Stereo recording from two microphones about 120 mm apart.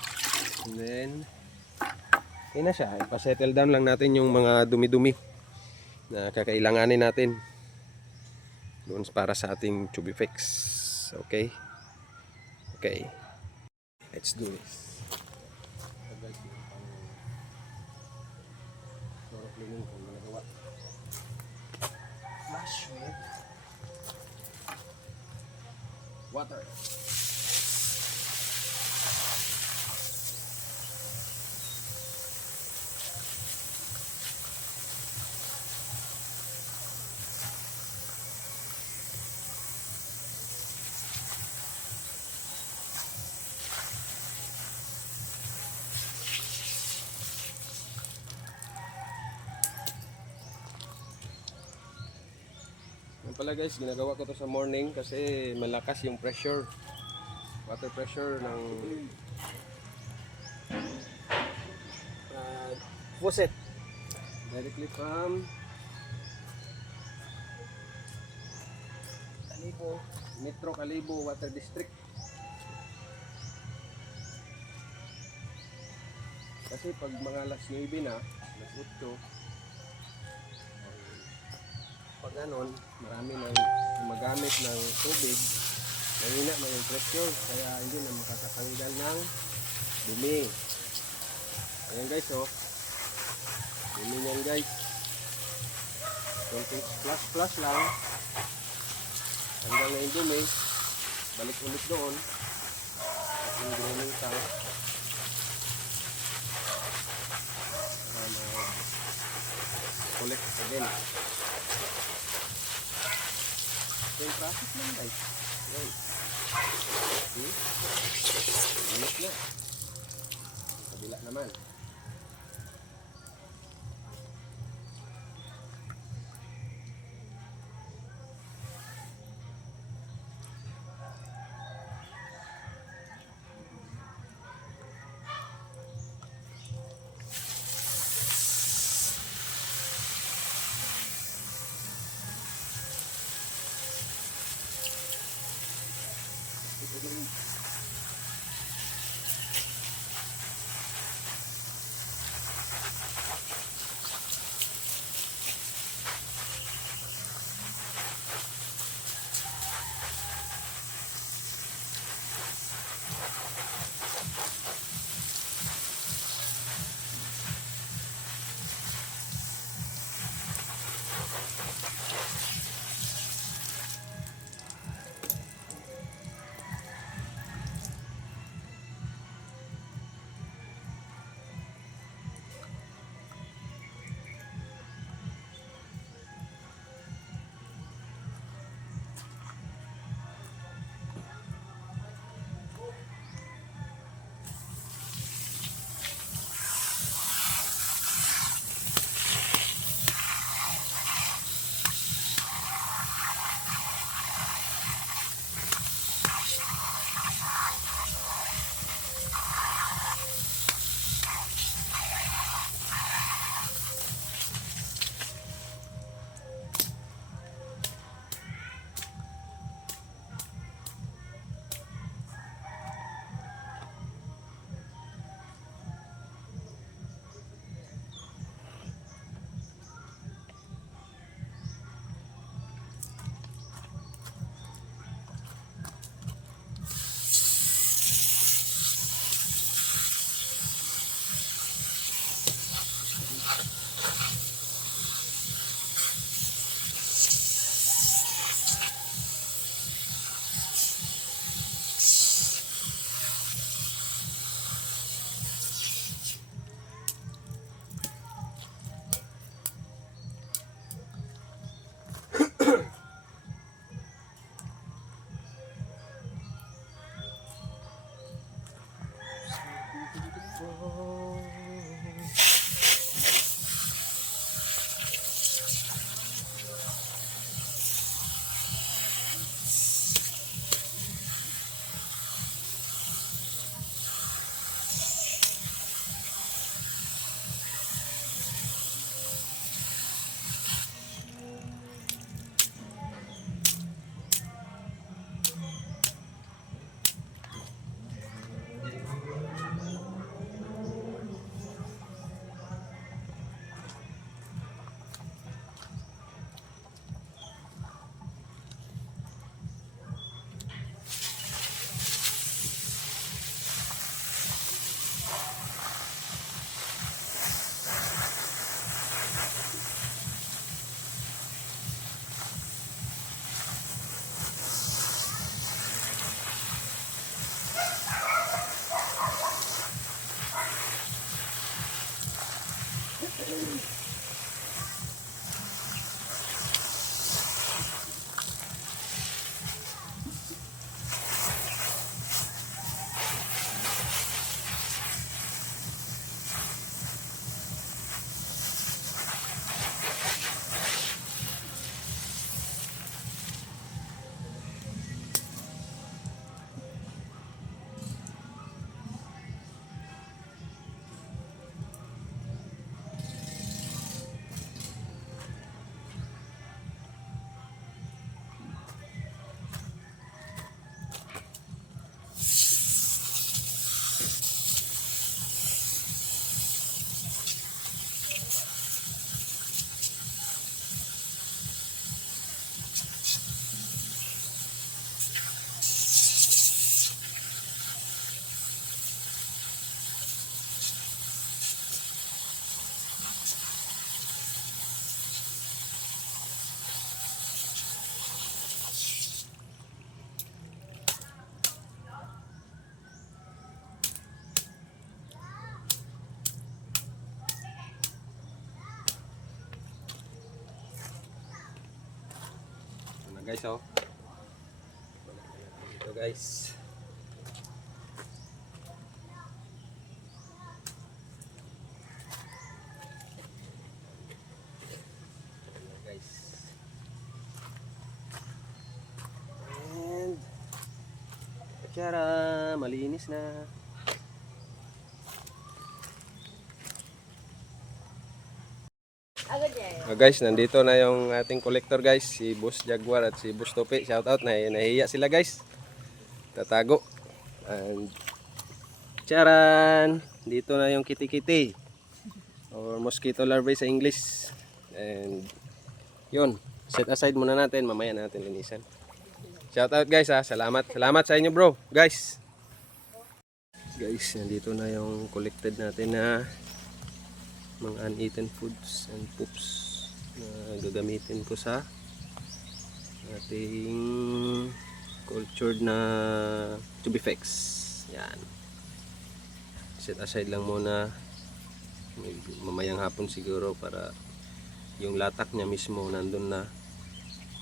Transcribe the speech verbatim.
And then, yun na siya. Ipa-settle down lang natin yung mga dumi-dumi na kakailanganin natin doon para sa ating Tubifex. Okay? Okay. Let's do this. Flush with water. Pala guys, ginagawa ko to sa morning kasi malakas yung pressure, water pressure ng uh, faucet directly from Kalibo, Metro Kalibo Water District. Kasi pag mga alas nueve na, alas otso, pag ganon, marami nang gumagamit ng tubig, mahina na yung pressure, kaya hindi na makakatanggal ng dumi. Ayan guys, oh, dumi yan guys. Konting flash flash lang, tanggal na yung dumi, balik ulit doon at yung grooming tank para mag-collect again. Yung traffic lang guys. Ayan. See? Linis na. Kabila naman. Guys, oh. Ito guys. Ayan, guys. And tara, malinis na. Uh, guys, nandito na yung ating collector guys, si Boss Jaguar at si Boss Tope. Shout out, na nahiya sila guys. Tatago. And charan, dito na yung kiti-kiti or mosquito larvae sa English. And yun, set aside muna natin, mamaya natin linisan. Shout out guys ha, salamat. Salamat sa inyo bro, guys. Guys, nandito na yung collected natin na mga uneaten foods and poops na gagamitin ko sa ating cultured na tubifex. Yan. Set aside lang muna mamayang hapon siguro para yung latak niya mismo nandun na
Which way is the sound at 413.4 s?
5° left (ahead or behind).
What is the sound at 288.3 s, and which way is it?
Music, 50° right (ahead or behind).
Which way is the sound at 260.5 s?
35° right (ahead or behind).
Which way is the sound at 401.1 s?
50° right (ahead or behind).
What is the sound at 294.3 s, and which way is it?
Music, 50° right (ahead or behind).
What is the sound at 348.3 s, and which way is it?
Hiss, 30° left (ahead or behind).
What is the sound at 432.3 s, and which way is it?
Mantra, 5° left (ahead or behind).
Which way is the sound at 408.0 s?
45° right (ahead or behind).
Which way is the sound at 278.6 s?
45° right (ahead or behind).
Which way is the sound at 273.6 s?
45° right (ahead or behind).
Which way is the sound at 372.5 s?
50° right (ahead or behind).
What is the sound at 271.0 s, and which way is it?
Music, 25° right (ahead or behind).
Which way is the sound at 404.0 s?
50° right (ahead or behind).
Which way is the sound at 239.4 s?
45° right (ahead or behind).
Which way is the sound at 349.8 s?
5° left (ahead or behind).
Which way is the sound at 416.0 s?
50° right (ahead or behind).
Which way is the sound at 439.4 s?
5° left (ahead or behind).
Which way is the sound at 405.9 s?
45° right (ahead or behind).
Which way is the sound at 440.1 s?
10° left (ahead or behind).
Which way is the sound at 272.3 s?
75° right (ahead or behind).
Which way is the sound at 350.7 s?
5° left (ahead or behind).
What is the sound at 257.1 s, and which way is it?
Music, 55° right (ahead or behind).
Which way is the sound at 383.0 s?
50° right (ahead or behind).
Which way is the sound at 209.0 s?
5° right (ahead or behind).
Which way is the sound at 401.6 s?
45° right (ahead or behind).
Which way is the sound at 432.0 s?
10° right (ahead or behind).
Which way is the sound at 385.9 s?
50° right (ahead or behind).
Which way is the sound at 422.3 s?
40° right (ahead or behind).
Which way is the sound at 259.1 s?
40° right (ahead or behind).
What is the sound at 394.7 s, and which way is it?
Spray, 50° right (ahead or behind).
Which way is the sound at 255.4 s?
40° right (ahead or behind).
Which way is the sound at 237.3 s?
45° right (ahead or behind).